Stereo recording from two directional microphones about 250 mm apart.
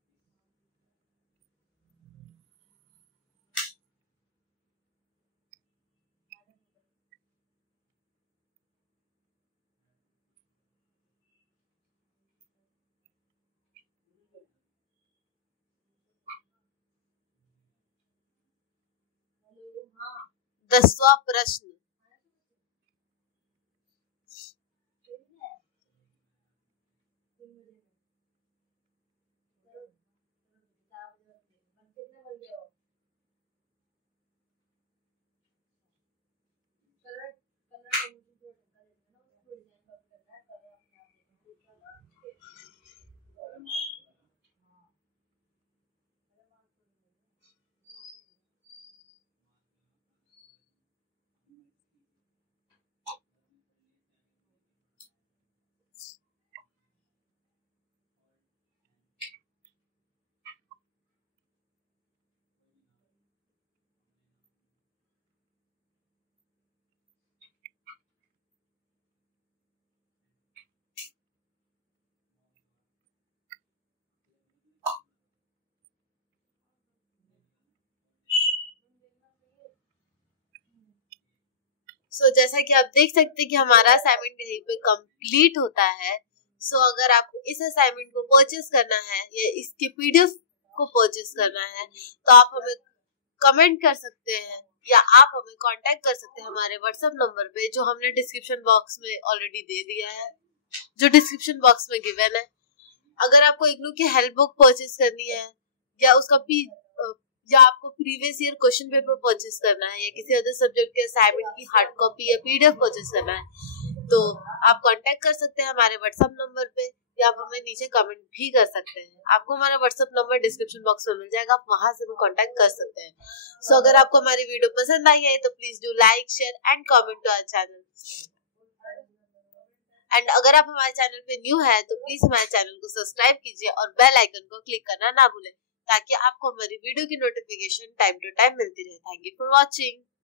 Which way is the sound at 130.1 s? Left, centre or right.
Left.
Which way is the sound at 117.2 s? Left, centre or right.
Left.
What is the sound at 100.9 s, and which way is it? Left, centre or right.
A woman's voice, left.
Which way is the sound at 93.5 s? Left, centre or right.
Left.